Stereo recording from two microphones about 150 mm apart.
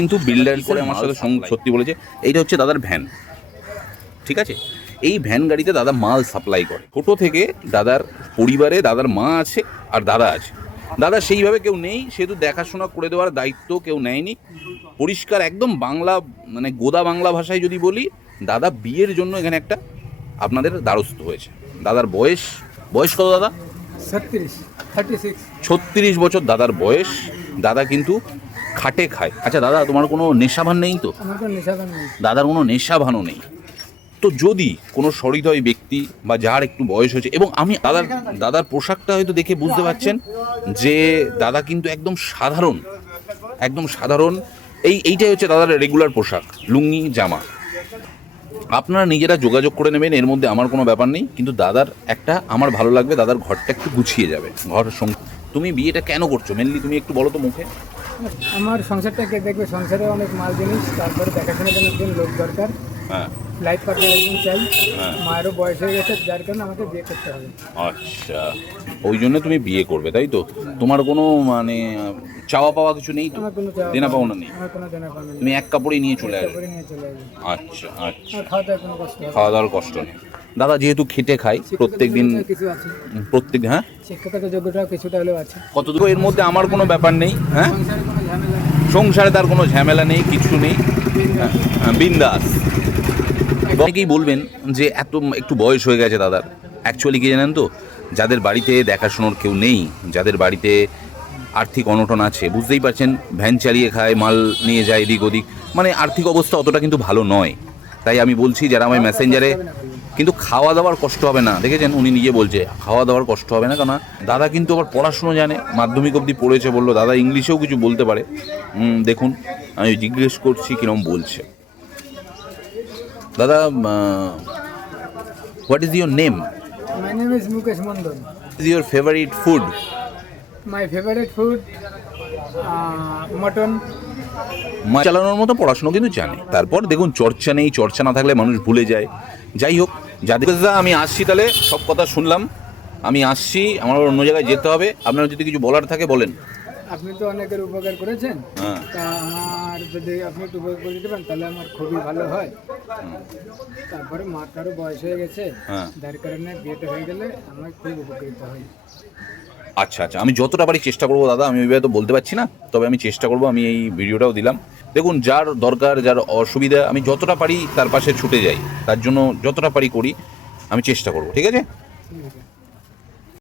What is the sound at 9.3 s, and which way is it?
A man's voice, 10° left (ahead or behind).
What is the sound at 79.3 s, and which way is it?
Speech, 5° left (ahead or behind).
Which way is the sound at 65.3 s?
15° right (ahead or behind).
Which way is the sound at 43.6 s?
Centre (ahead or behind).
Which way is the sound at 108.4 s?
10° left (ahead or behind).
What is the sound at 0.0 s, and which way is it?
A man's voice, centre (ahead or behind).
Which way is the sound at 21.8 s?
5° left (ahead or behind).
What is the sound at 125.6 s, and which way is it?
Speech, 10° left (ahead or behind).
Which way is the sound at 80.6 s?
15° left (ahead or behind).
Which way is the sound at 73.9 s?
Centre (ahead or behind).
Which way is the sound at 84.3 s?
15° right (ahead or behind).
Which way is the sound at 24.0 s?
20° right (ahead or behind).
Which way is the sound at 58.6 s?
15° right (ahead or behind).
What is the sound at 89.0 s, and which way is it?
Speech, 5° left (ahead or behind).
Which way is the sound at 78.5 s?
30° right (ahead or behind).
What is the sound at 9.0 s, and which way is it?
A man's voice, centre (ahead or behind).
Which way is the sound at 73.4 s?
20° right (ahead or behind).